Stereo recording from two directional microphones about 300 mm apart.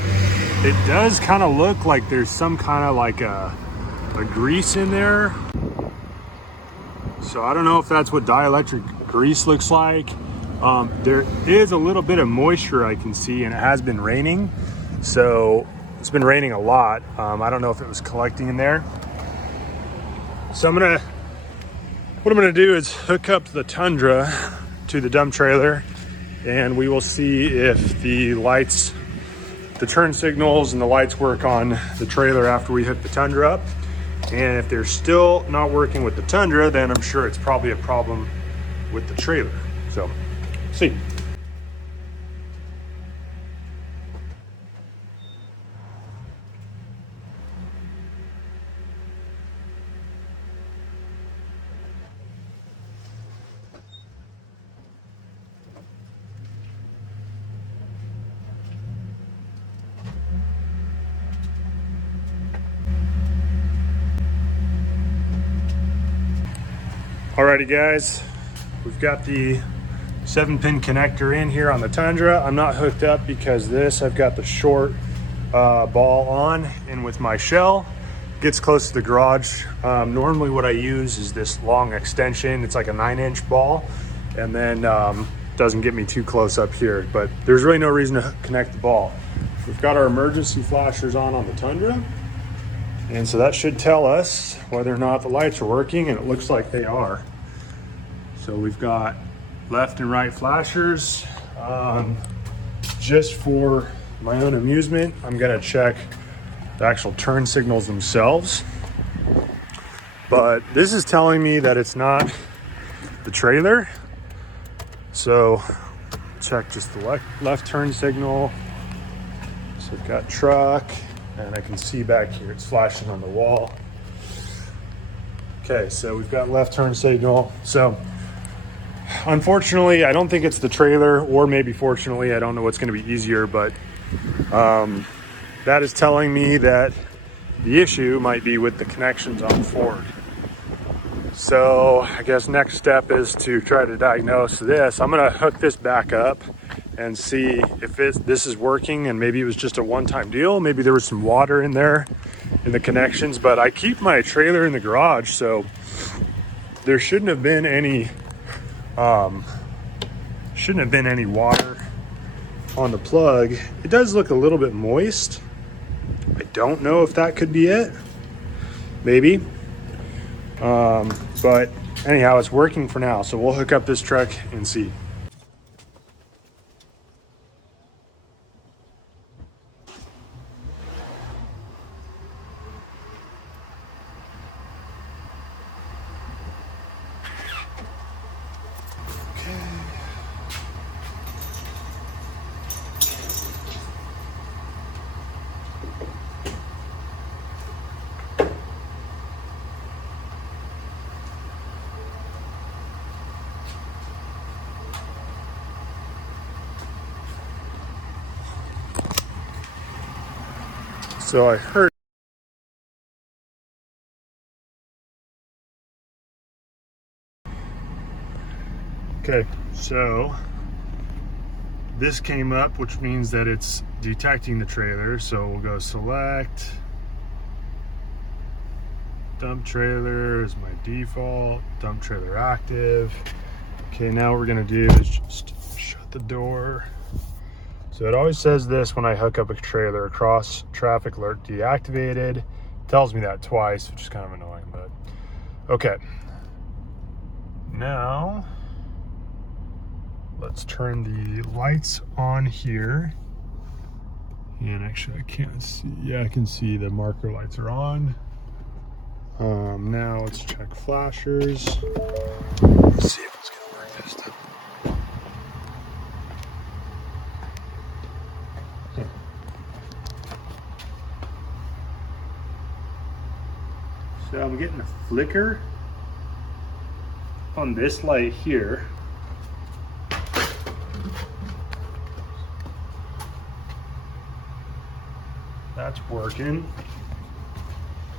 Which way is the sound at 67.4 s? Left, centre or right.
Centre.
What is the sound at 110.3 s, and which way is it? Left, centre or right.
Speech, centre.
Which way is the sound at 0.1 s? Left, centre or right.
Right.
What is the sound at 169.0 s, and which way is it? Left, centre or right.
Speech, centre.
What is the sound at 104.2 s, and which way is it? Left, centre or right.
Speech, centre.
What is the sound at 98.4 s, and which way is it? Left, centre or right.
Speech, centre.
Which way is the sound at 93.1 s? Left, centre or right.
Centre.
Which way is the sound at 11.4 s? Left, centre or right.
Centre.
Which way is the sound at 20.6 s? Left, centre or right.
Centre.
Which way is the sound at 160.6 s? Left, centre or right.
Centre.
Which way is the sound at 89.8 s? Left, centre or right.
Centre.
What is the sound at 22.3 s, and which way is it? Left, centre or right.
Speech, centre.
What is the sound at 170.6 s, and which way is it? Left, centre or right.
Speech, centre.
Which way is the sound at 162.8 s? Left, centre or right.
Centre.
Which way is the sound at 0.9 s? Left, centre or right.
Centre.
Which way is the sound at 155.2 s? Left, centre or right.
Centre.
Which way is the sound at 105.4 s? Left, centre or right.
Centre.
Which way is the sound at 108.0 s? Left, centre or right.
Centre.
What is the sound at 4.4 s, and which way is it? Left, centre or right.
Speech, centre.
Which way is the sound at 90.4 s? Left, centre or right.
Centre.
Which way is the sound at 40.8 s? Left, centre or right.
Centre.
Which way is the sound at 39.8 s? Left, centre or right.
Centre.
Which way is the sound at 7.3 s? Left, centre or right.
Centre.